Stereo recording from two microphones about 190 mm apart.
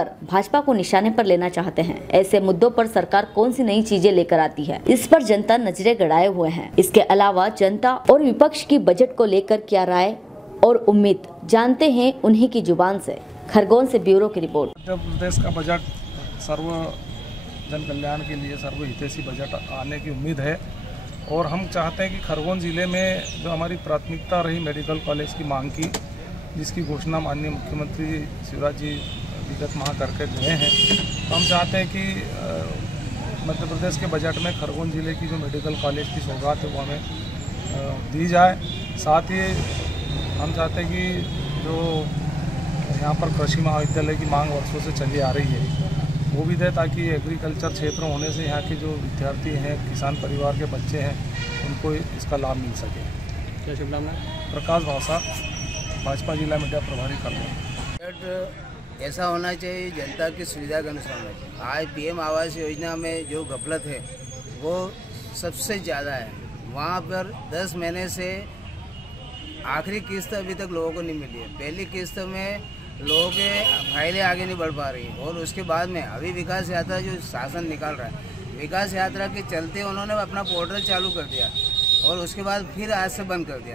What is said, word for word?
भाजपा को निशाने पर लेना चाहते हैं। ऐसे मुद्दों पर सरकार कौन सी नई चीजें लेकर आती है, इस पर जनता नजरें गड़ाए हुए है। इसके अलावा जनता और विपक्ष की बजट को लेकर क्या राय और उम्मीद, जानते हैं उन्हीं की जुबान से। खरगोन से ब्यूरो की रिपोर्ट। उत्तर प्रदेश का बजट सर्व जन कल्याण के लिए सर्वहितैषी बजट आने की उम्मीद है और हम चाहते हैं कि खरगोन जिले में जो हमारी प्राथमिकता रही मेडिकल कॉलेज की मांग की, जिसकी घोषणा माननीय मुख्यमंत्री शिवराज जी विगत माह करके गए हैं, तो हम चाहते हैं कि मध्य प्रदेश के बजट में खरगोन जिले की जो मेडिकल कॉलेज की सौगात है वो हमें दी जाए। साथ ही हम चाहते हैं कि जो यहाँ पर कृषि महाविद्यालय की मांग वर्षों से चली आ रही है वो भी दे, ताकि एग्रीकल्चर क्षेत्र होने से यहाँ के जो विद्यार्थी हैं, किसान परिवार के बच्चे हैं, उनको इसका लाभ मिल सके। क्या शुभ नाम है? प्रकाश भावसा, भाजपा जिला मीडिया प्रभारी खरगोन। ऐसा होना चाहिए जनता की सुविधा के अनुसार होना चाहिए। आज पीएम आवास योजना में जो गफलत है वो सबसे ज़्यादा है। वहाँ पर दस महीने से आखिरी किस्त अभी तक लोगों को नहीं मिली है। पहली किस्त में लोगों के फाइलें आगे नहीं बढ़ पा रही और उसके बाद में अभी विकास यात्रा जो शासन निकाल रहा है, विकास यात्रा के चलते उन्होंने अपना पोर्टल चालू कर दिया और उसके बाद फिर आज से बंद कर दिया।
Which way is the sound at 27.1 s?
5° left (ahead or behind).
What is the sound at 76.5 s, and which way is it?
Speech, 5° left (ahead or behind).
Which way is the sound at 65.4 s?
5° left (ahead or behind).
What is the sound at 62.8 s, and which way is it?
Speech, 5° left (ahead or behind).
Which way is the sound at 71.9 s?
5° left (ahead or behind).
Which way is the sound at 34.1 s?
5° left (ahead or behind).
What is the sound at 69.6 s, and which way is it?
Speech, 5° left (ahead or behind).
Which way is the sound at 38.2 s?
5° left (ahead or behind).